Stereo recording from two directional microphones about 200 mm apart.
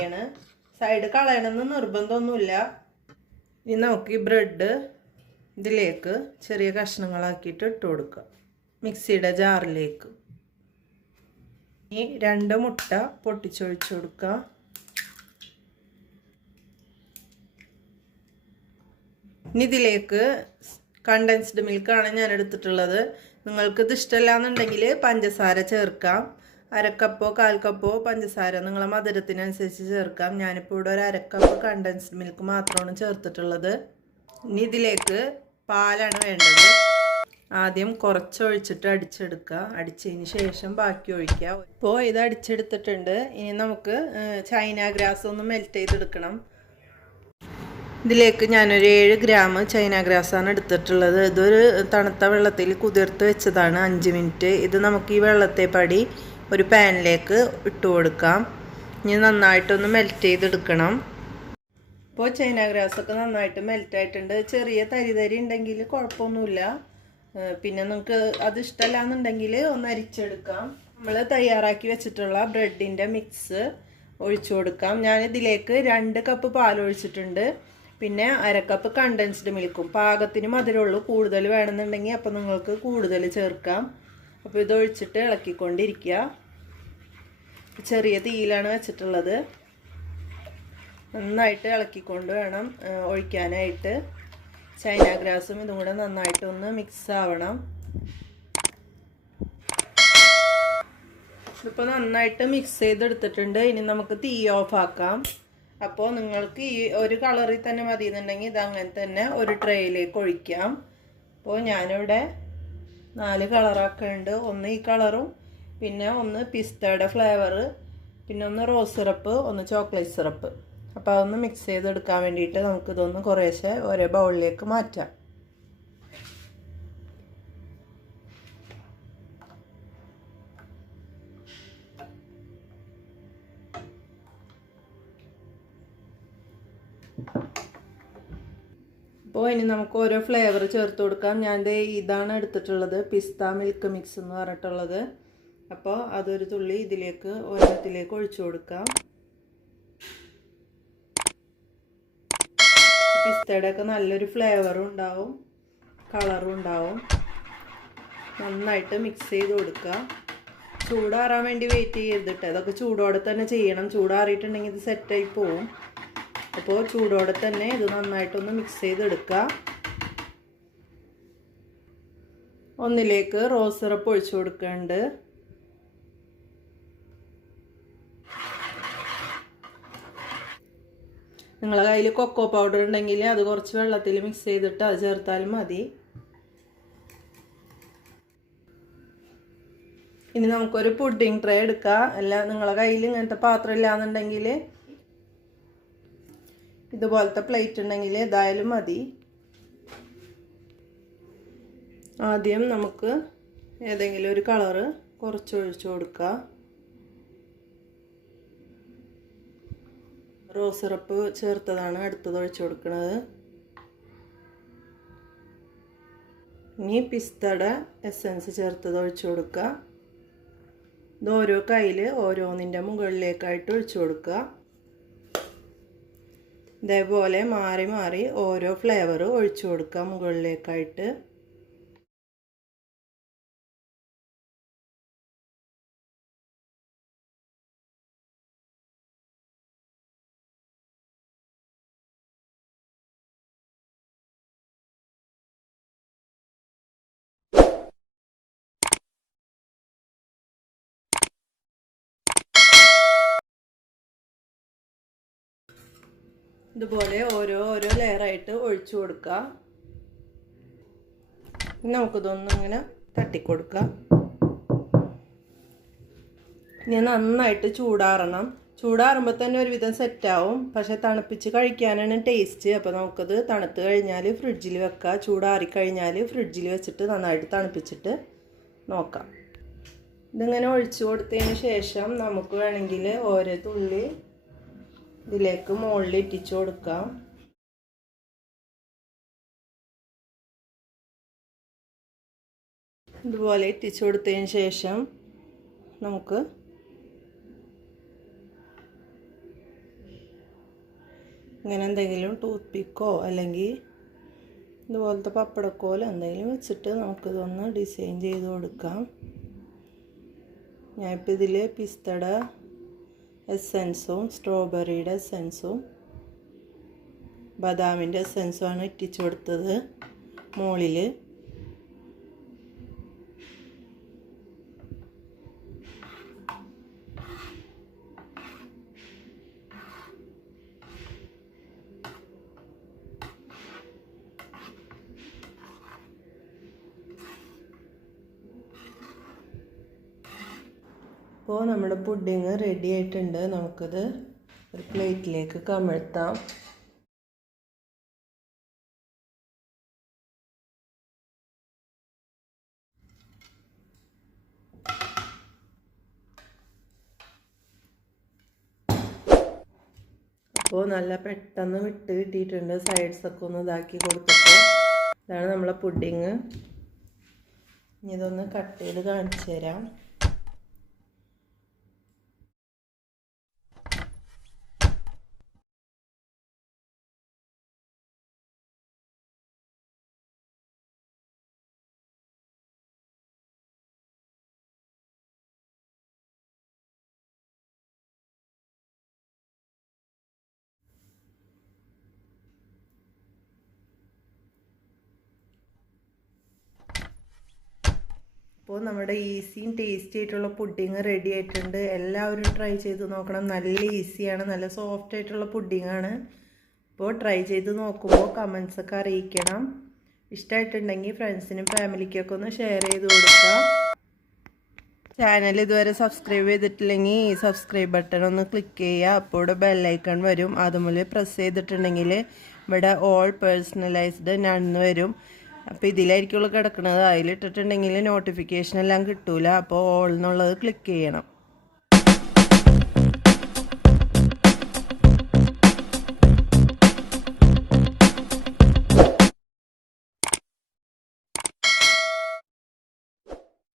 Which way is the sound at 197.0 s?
20° left (ahead or behind).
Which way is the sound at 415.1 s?
40° left (ahead or behind).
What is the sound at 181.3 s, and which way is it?
Speech, 30° left (ahead or behind).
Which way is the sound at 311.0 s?
40° right (ahead or behind).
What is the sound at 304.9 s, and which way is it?
Speech, 40° right (ahead or behind).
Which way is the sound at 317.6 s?
40° right (ahead or behind).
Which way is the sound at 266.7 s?
25° right (ahead or behind).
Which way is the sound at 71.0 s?
40° left (ahead or behind).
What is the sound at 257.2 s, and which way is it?
Speech, 35° right (ahead or behind).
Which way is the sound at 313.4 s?
40° right (ahead or behind).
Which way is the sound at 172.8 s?
25° left (ahead or behind).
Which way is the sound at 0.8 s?
40° right (ahead or behind).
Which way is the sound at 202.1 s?
35° right (ahead or behind).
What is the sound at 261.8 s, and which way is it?
Speech, 25° right (ahead or behind).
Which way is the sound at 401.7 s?
10° left (ahead or behind).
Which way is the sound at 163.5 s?
35° left (ahead or behind).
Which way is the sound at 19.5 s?
45° right (ahead or behind).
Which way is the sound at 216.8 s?
35° right (ahead or behind).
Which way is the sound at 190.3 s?
15° left (ahead or behind).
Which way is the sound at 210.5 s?
35° right (ahead or behind).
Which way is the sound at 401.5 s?
Centre (ahead or behind).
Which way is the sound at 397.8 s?
Centre (ahead or behind).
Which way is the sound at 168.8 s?
40° left (ahead or behind).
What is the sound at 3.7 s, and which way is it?
Speech, 50° right (ahead or behind).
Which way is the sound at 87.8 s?
40° left (ahead or behind).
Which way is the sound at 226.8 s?
40° right (ahead or behind).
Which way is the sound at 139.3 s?
25° left (ahead or behind).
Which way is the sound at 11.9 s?
50° right (ahead or behind).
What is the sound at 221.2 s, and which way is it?
Speech, 40° right (ahead or behind).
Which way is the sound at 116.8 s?
40° left (ahead or behind).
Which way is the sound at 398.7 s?
10° left (ahead or behind).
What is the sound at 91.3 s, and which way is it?
Speech, 40° left (ahead or behind).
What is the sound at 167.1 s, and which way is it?
A woman's voice, 40° left (ahead or behind).